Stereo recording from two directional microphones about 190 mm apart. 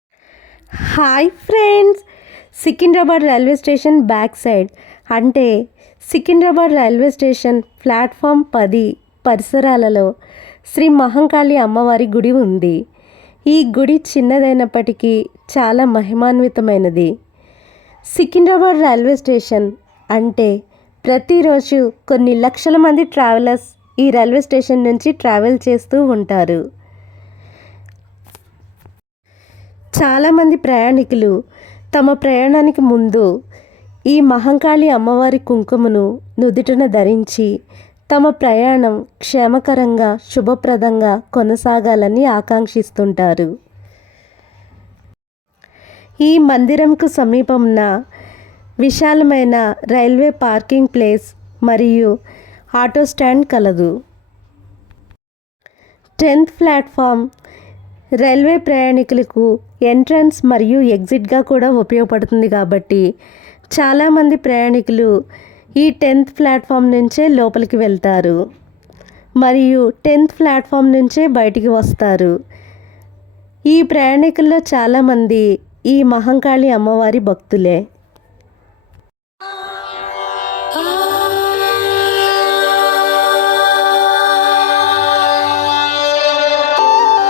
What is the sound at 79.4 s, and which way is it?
Music, 20° left (ahead or behind).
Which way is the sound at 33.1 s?
30° left (ahead or behind).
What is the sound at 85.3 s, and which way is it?
Music, 35° left (ahead or behind).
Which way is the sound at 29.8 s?
45° left (ahead or behind).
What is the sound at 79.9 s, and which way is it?
Music, 35° left (ahead or behind).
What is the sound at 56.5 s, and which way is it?
A woman's voice, 35° left (ahead or behind).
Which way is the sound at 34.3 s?
30° left (ahead or behind).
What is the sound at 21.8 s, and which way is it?
A woman's voice, 20° left (ahead or behind).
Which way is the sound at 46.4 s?
35° left (ahead or behind).